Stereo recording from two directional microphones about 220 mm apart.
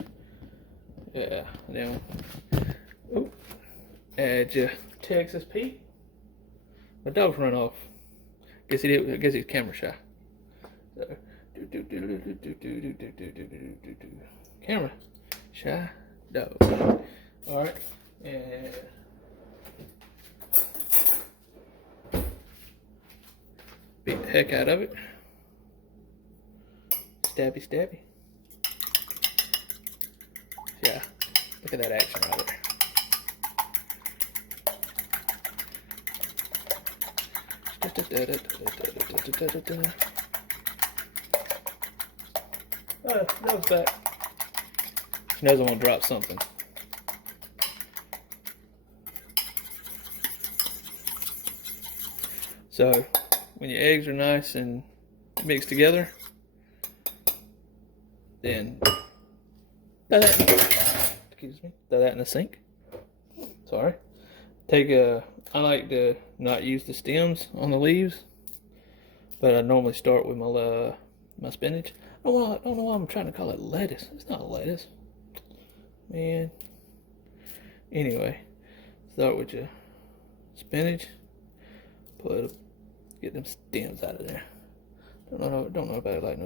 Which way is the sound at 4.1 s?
50° left (ahead or behind).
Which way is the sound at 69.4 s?
50° left (ahead or behind).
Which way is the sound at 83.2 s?
50° left (ahead or behind).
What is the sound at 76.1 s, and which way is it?
Speech, 50° left (ahead or behind).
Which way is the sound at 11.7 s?
50° left (ahead or behind).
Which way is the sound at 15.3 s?
50° left (ahead or behind).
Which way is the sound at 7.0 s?
50° left (ahead or behind).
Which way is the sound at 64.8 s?
45° left (ahead or behind).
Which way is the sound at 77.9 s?
50° left (ahead or behind).